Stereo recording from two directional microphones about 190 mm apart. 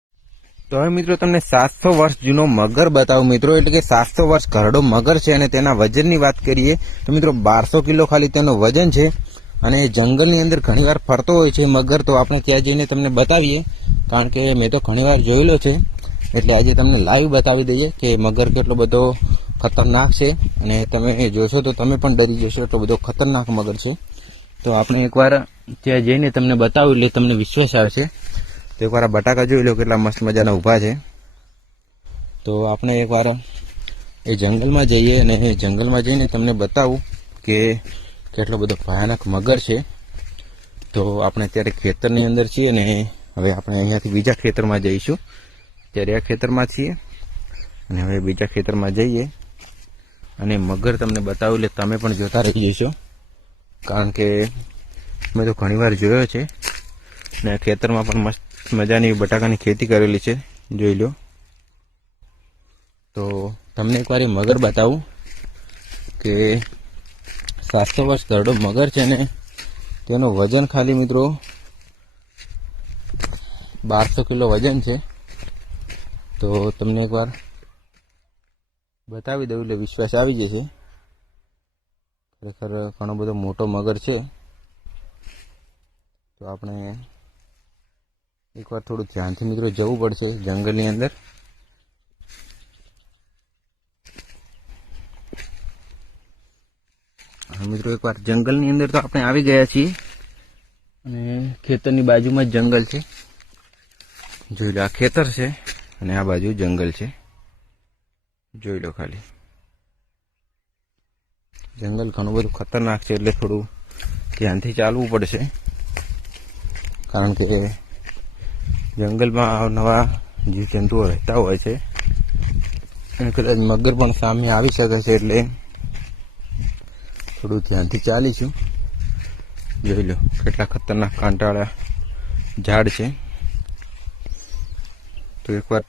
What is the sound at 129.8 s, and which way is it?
Speech, centre (ahead or behind).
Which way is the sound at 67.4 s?
25° right (ahead or behind).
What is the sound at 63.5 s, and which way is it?
Speech, 25° right (ahead or behind).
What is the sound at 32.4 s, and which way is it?
Speech, 30° right (ahead or behind).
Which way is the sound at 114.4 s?
10° right (ahead or behind).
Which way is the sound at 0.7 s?
10° right (ahead or behind).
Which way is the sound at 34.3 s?
25° right (ahead or behind).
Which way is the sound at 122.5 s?
40° left (ahead or behind).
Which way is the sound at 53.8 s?
15° right (ahead or behind).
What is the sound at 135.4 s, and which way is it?
Speech, 5° left (ahead or behind).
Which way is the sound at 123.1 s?
10° right (ahead or behind).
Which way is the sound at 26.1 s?
15° right (ahead or behind).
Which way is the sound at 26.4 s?
25° right (ahead or behind).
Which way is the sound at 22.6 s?
25° right (ahead or behind).